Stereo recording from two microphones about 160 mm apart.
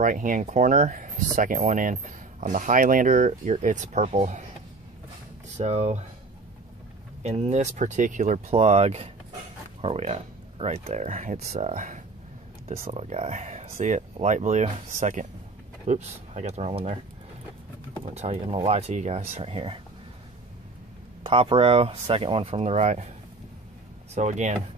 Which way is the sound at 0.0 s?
55° right (ahead or behind).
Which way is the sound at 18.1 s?
40° right (ahead or behind).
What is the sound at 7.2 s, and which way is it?
Speech, 45° right (ahead or behind).